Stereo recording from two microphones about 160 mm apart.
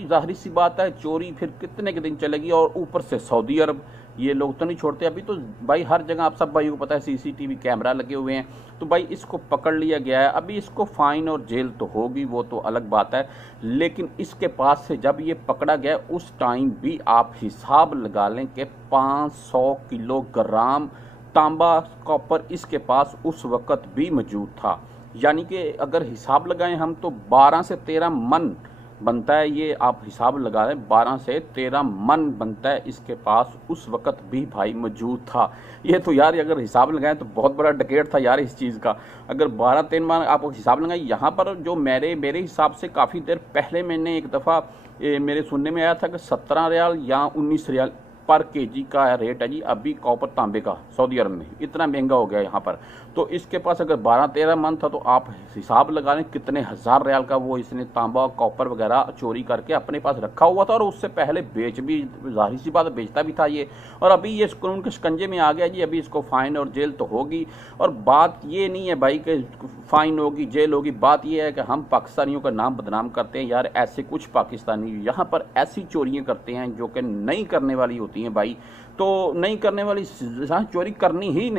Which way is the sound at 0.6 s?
Centre (ahead or behind).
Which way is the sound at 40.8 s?
5° right (ahead or behind).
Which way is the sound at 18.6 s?
5° right (ahead or behind).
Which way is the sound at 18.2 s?
15° right (ahead or behind).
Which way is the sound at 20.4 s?
5° right (ahead or behind).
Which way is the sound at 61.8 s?
Centre (ahead or behind).